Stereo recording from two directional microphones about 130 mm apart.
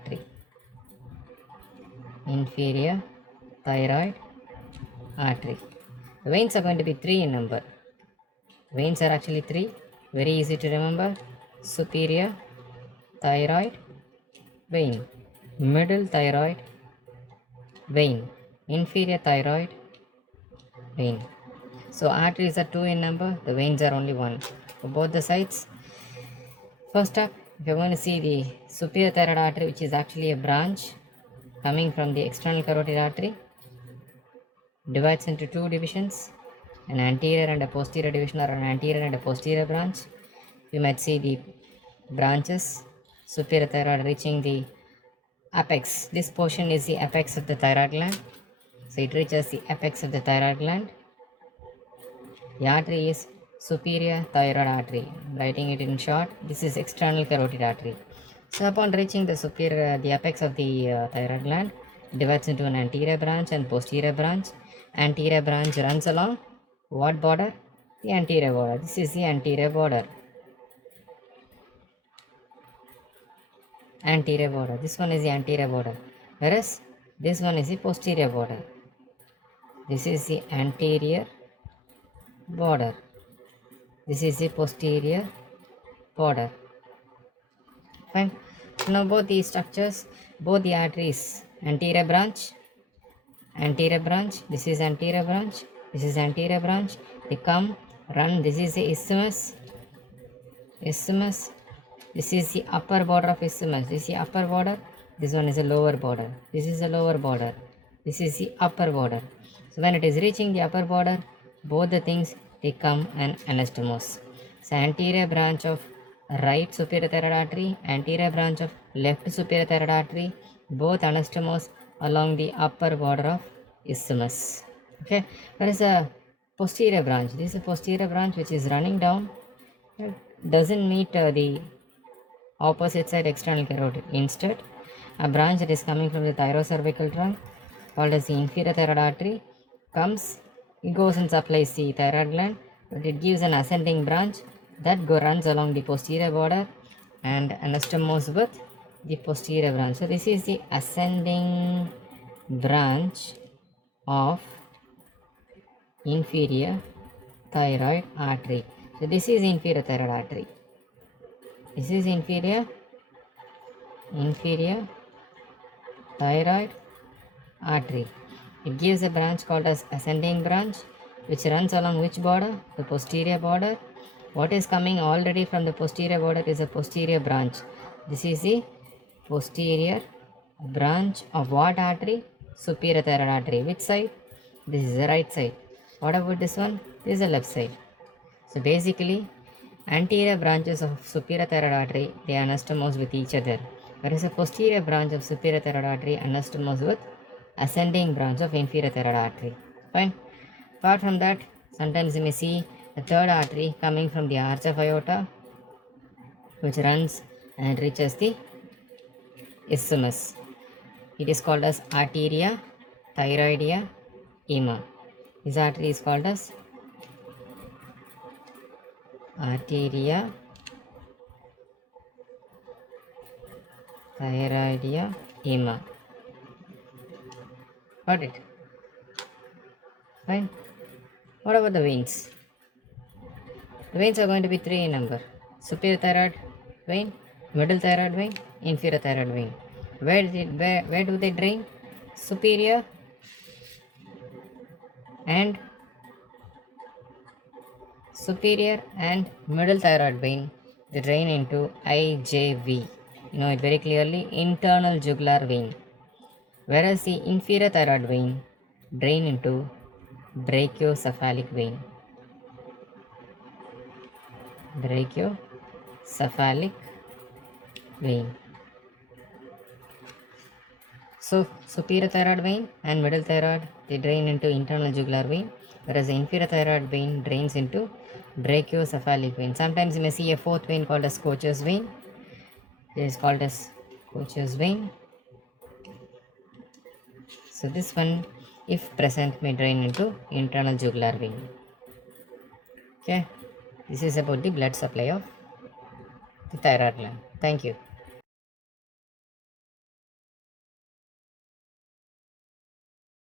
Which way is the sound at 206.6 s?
55° left (ahead or behind).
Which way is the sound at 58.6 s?
70° left (ahead or behind).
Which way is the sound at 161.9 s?
45° left (ahead or behind).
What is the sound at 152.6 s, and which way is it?
A woman's voice, 45° left (ahead or behind).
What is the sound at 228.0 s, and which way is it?
A man's voice, 60° left (ahead or behind).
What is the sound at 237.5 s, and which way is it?
Speech, 65° left (ahead or behind).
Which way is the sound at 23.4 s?
60° left (ahead or behind).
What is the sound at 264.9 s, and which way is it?
Speech, 50° left (ahead or behind).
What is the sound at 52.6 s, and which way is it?
Speech, 50° left (ahead or behind).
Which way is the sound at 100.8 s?
50° left (ahead or behind).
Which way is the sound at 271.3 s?
65° left (ahead or behind).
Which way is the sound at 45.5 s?
50° left (ahead or behind).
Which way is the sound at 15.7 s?
60° left (ahead or behind).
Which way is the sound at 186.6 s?
45° left (ahead or behind).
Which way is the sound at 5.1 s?
55° left (ahead or behind).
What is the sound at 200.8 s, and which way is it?
A woman's voice, 60° left (ahead or behind).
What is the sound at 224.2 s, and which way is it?
A woman's voice, 55° left (ahead or behind).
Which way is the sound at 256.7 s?
55° left (ahead or behind).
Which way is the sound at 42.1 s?
55° left (ahead or behind).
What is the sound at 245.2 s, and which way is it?
A woman's voice, 55° left (ahead or behind).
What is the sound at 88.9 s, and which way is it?
Speech, 65° left (ahead or behind).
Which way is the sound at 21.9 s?
60° left (ahead or behind).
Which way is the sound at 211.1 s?
55° left (ahead or behind).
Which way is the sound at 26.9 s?
55° left (ahead or behind).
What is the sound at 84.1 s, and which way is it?
Speech, 50° left (ahead or behind).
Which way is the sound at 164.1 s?
45° left (ahead or behind).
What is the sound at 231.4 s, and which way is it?
Speech, 70° left (ahead or behind).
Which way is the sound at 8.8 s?
60° left (ahead or behind).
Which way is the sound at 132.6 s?
50° left (ahead or behind).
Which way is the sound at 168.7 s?
50° left (ahead or behind).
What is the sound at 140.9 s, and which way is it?
A woman's voice, 45° left (ahead or behind).